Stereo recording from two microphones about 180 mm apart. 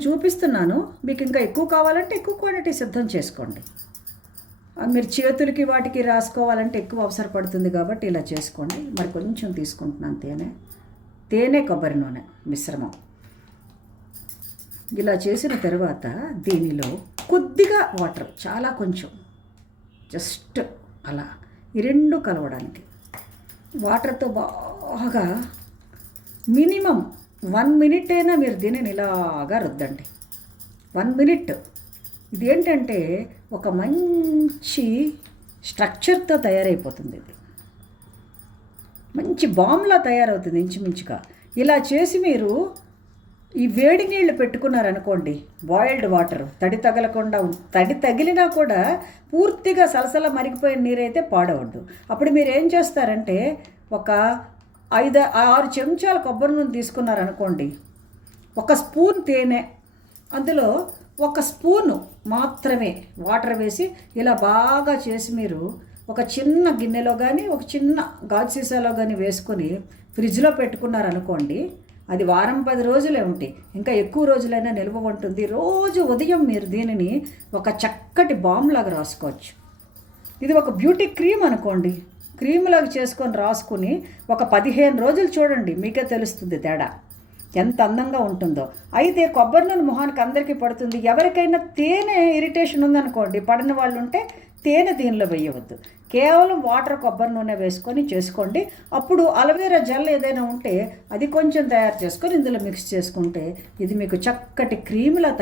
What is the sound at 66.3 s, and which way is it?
Speech, 50° right (ahead or behind).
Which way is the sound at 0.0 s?
85° right.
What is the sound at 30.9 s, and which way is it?
Speech, 65° right (ahead or behind).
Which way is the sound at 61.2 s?
55° right (ahead or behind).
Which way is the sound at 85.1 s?
60° right (ahead or behind).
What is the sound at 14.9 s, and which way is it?
Speech, 75° right (ahead or behind).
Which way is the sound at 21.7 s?
65° right (ahead or behind).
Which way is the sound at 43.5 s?
60° right (ahead or behind).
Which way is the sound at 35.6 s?
75° right (ahead or behind).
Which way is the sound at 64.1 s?
55° right (ahead or behind).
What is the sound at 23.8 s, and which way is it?
Speech, 65° right (ahead or behind).